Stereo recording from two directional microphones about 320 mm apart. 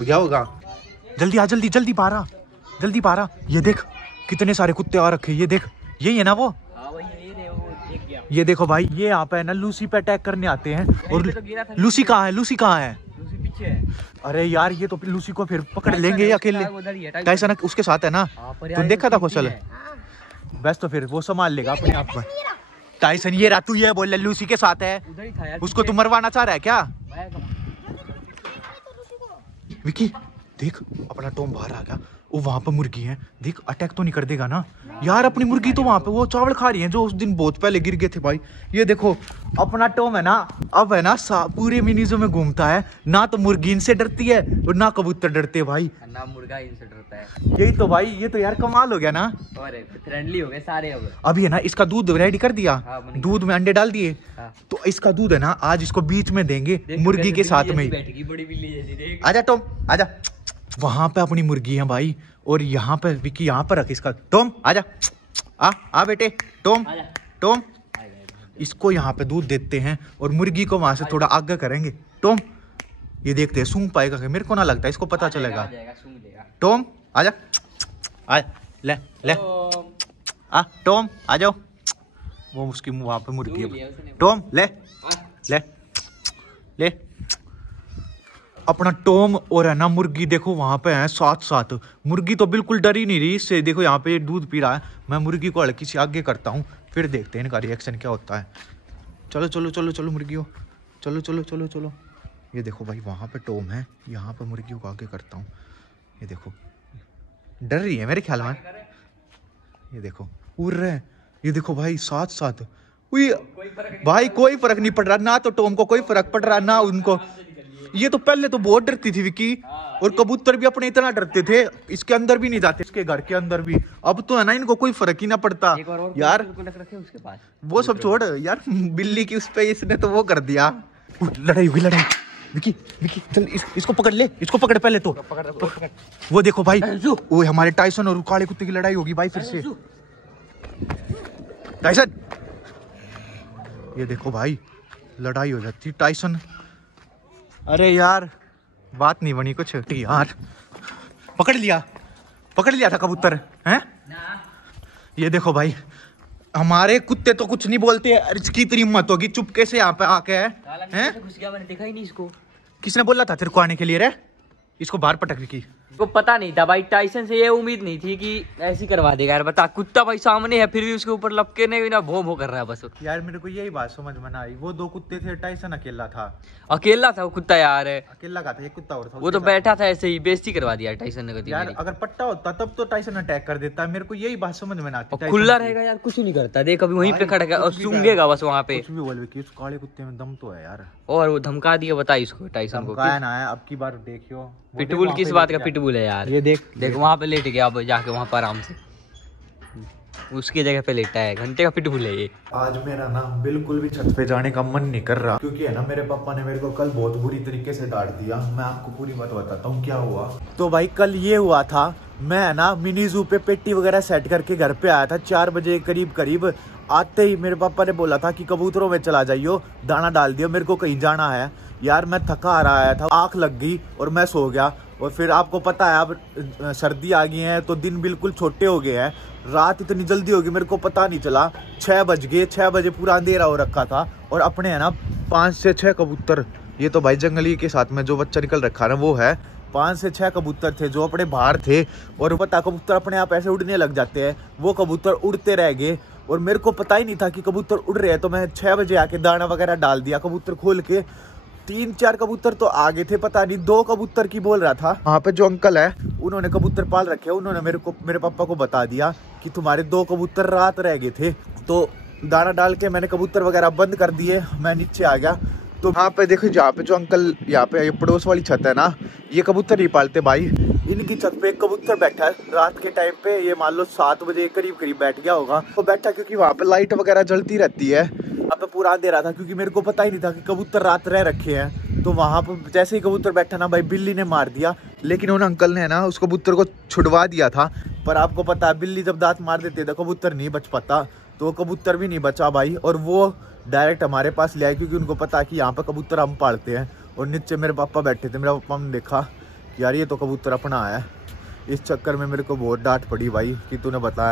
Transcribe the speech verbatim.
क्या होगा? जल्दी आ, जल्दी जल्दी बारह, जल्दी बारह। ये देख कितने सारे कुत्ते आ रखे, ये देख, यही है ना वो? ये देखो भाई, ये यहाँ पे है ना लूसी पे अटैक करने आते हैं। और लूसी कहाँ है? लूसी कहाँ है? लूसी पीछे है। अरे यार ये तो लूसी को फिर पकड़ लेंगे अकेले। टाइसन उसके साथ है ना, तुम देखा था कौशल? बस तो फिर वो संभाल लेगा अपने आप को। टाइसन ये रातू ये बोल लूसी के साथ है, उसको तुम मरवाना चाह रहा है क्या? विकी देख अपना टॉम बाहर आ गया, वो वहां पर मुर्गी है, देख अटैक तो नहीं कर देगा ना यार? अपनी मुर्गी तो वहां पे वो चावल खा रही है जो उस दिन बहुत पहले गिर गए थे भाई। ये देखो अपना टॉम है ना, अब है ना पूरे मिनीजो में घूमता है, ना तो मुर्गी इनसे डरती है और ना कबूतर डरते भाई, ना मुर्गा इनसे डरता है। यही तो भाई, ये तो यार कमाल हो गया ना, और फ्रेंडली हो गए सारे। अब अभी है ना इसका दूध रेडी कर दिया, दूध में अंडे डाल दिए, तो इसका दूध है ना आज इसको बीच में देंगे मुर्गी के साथ में। आजा टॉम आजा, वहां पे अपनी मुर्गी है भाई, और यहाँ पे विकी यहाँ पर रख इसका। टॉम आजा, आ आ बेटे टॉम, टॉम इसको यहाँ पे दूध देते हैं और मुर्गी को वहां से थोड़ा आगे करेंगे। टॉम ये देखते हैं सूंघ पाएगा कि? मेरे को ना लगता है इसको पता चलेगा। टॉम आजा, आ ले ले आ टॉम आ जाओ, वो उसकी वहां पे मुर्गी है। टॉम ले ले ले, अपना टॉम और है ना मुर्गी देखो वहां पे है साथ साथ। मुर्गी तो बिल्कुल डर ही नहीं रही इससे, देखो यहाँ पे दूध पी रहा है। मैं मुर्गी को हल्की सी आगे करता हूँ, फिर देखते हैं इनका रिएक्शन क्या होता है। चलो चलो चलो चलो मुर्गियों, चलो चलो चलो चलो। ये देखो भाई वहां पे टॉम है, यहाँ पे मुर्गियों को आगे करता हूँ। ये देखो डर रही है मेरे ख्याल में, ये देखो उड़ रहे हैं। ये देखो भाई साथ साथ, भाई कोई फर्क नहीं पड़ रहा, ना तो टॉम को कोई फर्क पड़ रहा ना उनको। ये तो पहले तो बहुत डरती थी विकी, और कबूतर भी अपने इतना डरते थे, इसके अंदर भी नहीं जाते, इसके घर के अंदर भी। अब तो है ना इनको कोई फर्क ही ना पड़ता यार। उसके पास वो सब छोड़ यार, बिल्ली की उस पे इसने तो वो कर दिया। लड़ाई हुई लड़ाई, विकी विकी चल इस, इसको पकड़ ले, इसको पकड़ पहले तो। पकड़, पकड़, पकड़। वो देखो भाई वो हमारे टाइसन और काले कुत्ते की लड़ाई होगी भाई फिर से। टाइसन ये देखो भाई लड़ाई हो जाती। टाइसन अरे यार बात नहीं बनी कुछ यार, पकड़ लिया पकड़ लिया था कबूतर हैं। ये देखो भाई हमारे कुत्ते तो कुछ नहीं बोलते, इसकी इतनी हिम्मत होगी चुपके से यहाँ पे आके है, हैं? घुस गया, मैंने देखा ही नहीं इसको। किसने बोला था तेरे को आने के लिए रे? इसको बाहर पटकने की। को पता नहीं था भाई, टाइसन से ये उम्मीद नहीं थी कि ऐसी करवा देगा यार। बता, कुत्ता भाई सामने है फिर भी उसके ऊपर लपके नहीं ना भो भो कर रहा है बस। यार मेरे को यही बात समझ में आई, वो दो कुत्ते थे, टाइसन अकेला था। अकेला था वो कुत्ता यार, अकेला का था, एक कुत्ता और था, वो तो बैठा था ऐसे ही, बेइज्जती करवा दिया टाइसन ने। यार अगर पट्टा होता तब तो टाइसन अटैक कर देता। मेरे को यही बात समझ में ना आती। खुला रहेगा यार, कुछ नहीं करता, देख अभी वहीं पे खड़ा और सूंघेगा बस वहाँ पे। काले कुत्ते में दम तो है यार। और वो धमका दिया, बता इसको टाइसन को ना है। अब की बार देखियो पिटबुल किस बात का पिटबुल है यार। ये देख देख वहाँ पे लेट गया, अब जाके वहाँ पर आराम से उसकी जगह पे लेटा है, घंटे का पिटबुल है ये। आज मेरा ना बिल्कुल भी छत पे जाने का मन नहीं कर रहा, क्योंकि है ना मेरे पापा ने मेरे को कल बहुत बुरी तरीके से डांट दिया। मैं आपको पूरी बात बताता हूँ क्या हुआ। तो भाई कल ये हुआ था, मैं ना मिनी जू पे पेटी वगैरह सेट करके घर पे आया था चार बजे करीब करीब। आते ही मेरे पापा ने बोला था कि कबूतरों में चला जाइयो, दाना डाल दियो, मेरे को कहीं जाना है। यार मैं थका आ रहा आया था, आँख लग गई और मैं सो गया। और फिर आपको पता है अब सर्दी आ गई है तो दिन बिल्कुल छोटे हो गए हैं। रात इतनी जल्दी होगी मेरे को पता नहीं चला, छः बज गए, छः बजे पूरा अंधेरा हो रखा था। और अपने है ना पाँच से छः कबूतर, ये तो भाई जंगली के साथ में जो बच्चा निकल रखा है वो है, पाँच से छः कबूतर थे जो अपने बाहर थे। और पता कबूतर अपने आप ऐसे उड़ने लग जाते हैं, वो कबूतर उड़ते रह गए और मेरे को पता ही नहीं था कि कबूतर उड़ रहे हैं। तो मैं छः बजे आके दाना वगैरह डाल दिया, कबूतर खोल के तीन चार कबूतर तो आगे थे, पता नहीं दो कबूतर की बोल रहा था। वहाँ पे जो अंकल है उन्होंने कबूतर पाल रखे, उन्होंने मेरे को मेरे पापा को बता दिया कि तुम्हारे दो कबूतर रात रह गए थे। तो दाना डाल के मैंने कबूतर वगैरह बंद कर दिए, मैं नीचे आ गया। तो वहाँ पे देखो जहाँ पे जो अंकल यहाँ पे पड़ोस वाली छत है ना, ये कबूतर नहीं पालते भाई, इनकी छत पे एक कबूतर बैठा है रात के टाइम पे। ये मान लो सात बजे करीब करीब बैठ गया होगा। तो बैठा क्योंकि वहाँ पे लाइट वगैरह जलती रहती है, वहाँ पे पूरा अंधेरा था, क्योंकि मेरे को पता ही नहीं था कि कबूतर रात रह रखे हैं। तो वहाँ पर जैसे ही कबूतर बैठा ना भाई, बिल्ली ने मार दिया। लेकिन उन अंकल ने ना उस कबूतर को छुड़वा दिया था, पर आपको पता है बिल्ली जब दांत मार देती है तो कबूतर नहीं बच पाता। तो कबूतर भी नहीं बचा भाई, और वो डायरेक्ट हमारे पास ले आए, क्योंकि उनको पता है कि यहाँ पे कबूतर हम पालते हैं। और नीचे मेरे पापा बैठे थे, मेरे पापा ने देखा यार ये तो कबूतर अपना है। इस चक्कर में मेरे को बहुत डांट पड़ी भाई कि तूने बताया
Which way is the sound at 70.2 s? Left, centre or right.
Centre.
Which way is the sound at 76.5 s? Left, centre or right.
Centre.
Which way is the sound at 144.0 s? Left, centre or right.
Centre.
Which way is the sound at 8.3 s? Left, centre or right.
Centre.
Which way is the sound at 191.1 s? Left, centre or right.
Centre.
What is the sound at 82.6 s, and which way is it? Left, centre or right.
Speech, centre.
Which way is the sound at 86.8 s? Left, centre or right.
Centre.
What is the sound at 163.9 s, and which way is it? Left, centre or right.
Speech, centre.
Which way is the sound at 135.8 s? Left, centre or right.
Left.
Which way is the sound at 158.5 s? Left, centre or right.
Centre.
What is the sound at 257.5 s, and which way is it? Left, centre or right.
A man's voice, centre.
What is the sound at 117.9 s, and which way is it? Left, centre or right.
A man's voice, centre.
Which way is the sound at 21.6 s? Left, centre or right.
Left.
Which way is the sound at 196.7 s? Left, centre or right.
Centre.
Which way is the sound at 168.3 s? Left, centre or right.
Centre.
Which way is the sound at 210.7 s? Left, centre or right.
Centre.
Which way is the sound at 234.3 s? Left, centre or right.
Centre.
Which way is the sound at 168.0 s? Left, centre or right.
Centre.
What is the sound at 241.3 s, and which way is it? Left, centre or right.
Speech, centre.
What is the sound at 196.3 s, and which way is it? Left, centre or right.
Speech, right.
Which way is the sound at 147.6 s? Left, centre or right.
Left.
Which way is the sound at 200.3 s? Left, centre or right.
Centre.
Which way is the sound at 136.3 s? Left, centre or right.
Centre.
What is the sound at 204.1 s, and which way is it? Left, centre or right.
Speech, centre.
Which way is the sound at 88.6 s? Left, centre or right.
Centre.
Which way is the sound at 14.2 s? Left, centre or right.
Centre.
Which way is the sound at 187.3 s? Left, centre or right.
Centre.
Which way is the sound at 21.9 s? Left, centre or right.
Centre.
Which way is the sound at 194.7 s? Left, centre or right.
Centre.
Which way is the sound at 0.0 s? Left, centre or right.
Centre.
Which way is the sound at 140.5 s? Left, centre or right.
Centre.